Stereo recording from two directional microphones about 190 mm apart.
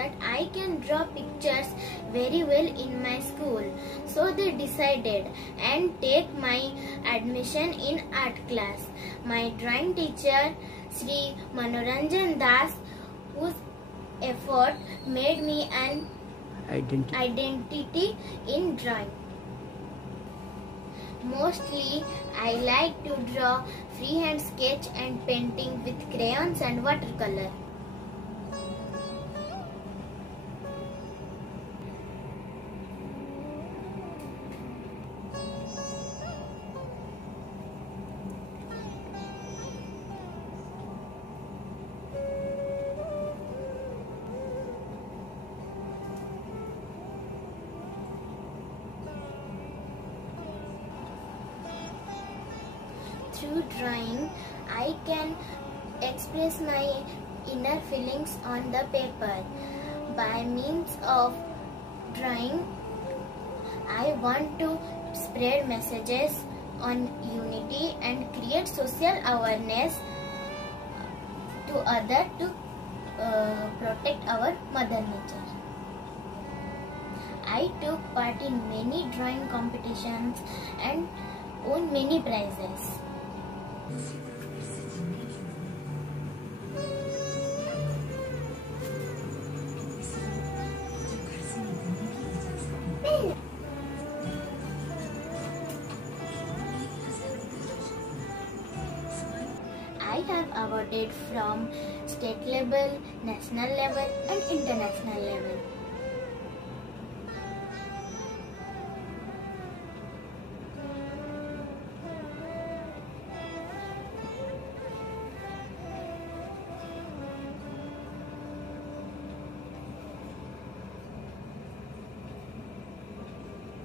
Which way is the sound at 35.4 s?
90° left.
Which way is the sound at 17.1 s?
20° right (ahead or behind).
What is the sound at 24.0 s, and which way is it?
A woman's voice, 20° right (ahead or behind).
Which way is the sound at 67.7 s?
20° right (ahead or behind).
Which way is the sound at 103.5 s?
20° right (ahead or behind).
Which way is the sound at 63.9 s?
20° right (ahead or behind).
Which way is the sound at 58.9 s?
20° right (ahead or behind).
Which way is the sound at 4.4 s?
20° right (ahead or behind).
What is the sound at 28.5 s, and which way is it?
Music, 90° left.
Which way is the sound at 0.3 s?
20° right (ahead or behind).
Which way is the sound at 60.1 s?
20° right (ahead or behind).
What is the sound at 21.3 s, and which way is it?
A child's voice, 20° right (ahead or behind).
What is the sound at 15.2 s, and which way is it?
A child's voice, 20° right (ahead or behind).